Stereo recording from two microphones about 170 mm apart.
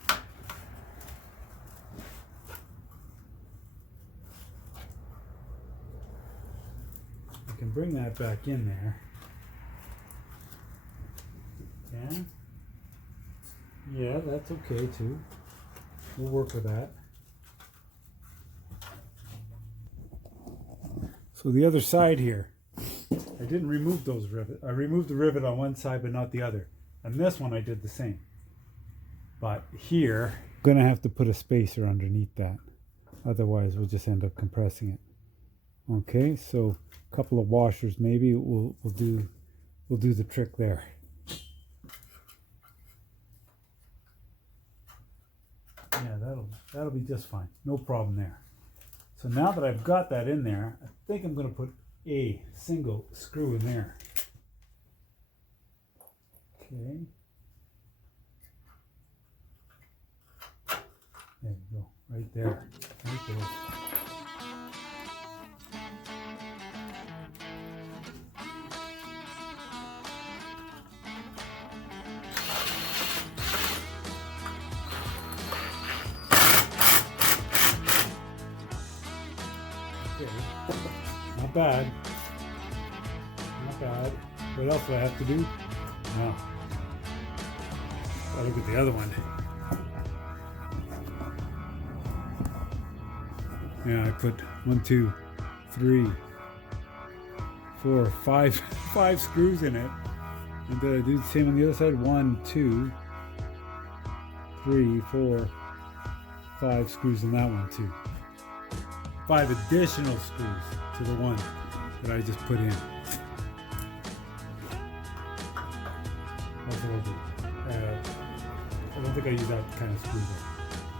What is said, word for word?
You can bring that back in there. Yeah. Yeah, that's okay too. We'll work with that. So the other side here, I didn't remove those rivets. I removed the rivet on one side but not the other. And this one I did the same. But here, I'm going to have to put a spacer underneath that. Otherwise we'll just end up compressing it. Okay, so a couple of washers maybe we'll, we'll, do, we'll do the trick there. Yeah, that'll, that'll be just fine. No problem there. So now that I've got that in there, I think I'm going to put a single screw in there. Okay. There you go. Right there. Right there. Not bad. Not bad. What else do I have to do? No. I'll look at the other one. Yeah, I put one, two, three, four, five, five screws in it. And did I do the same on the other side? One, two, three, four, five screws in that one too. Five additional screws to the one that I just put in. That's what I'll do. Uh, I don't think I use that kind of screw though.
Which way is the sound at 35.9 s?
40° right (ahead or behind).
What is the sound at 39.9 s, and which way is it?
Speech, 50° right (ahead or behind).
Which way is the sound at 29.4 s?
5° left (ahead or behind).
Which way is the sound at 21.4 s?
35° right (ahead or behind).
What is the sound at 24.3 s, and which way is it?
Speech, centre (ahead or behind).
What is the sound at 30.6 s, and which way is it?
Speech, 50° right (ahead or behind).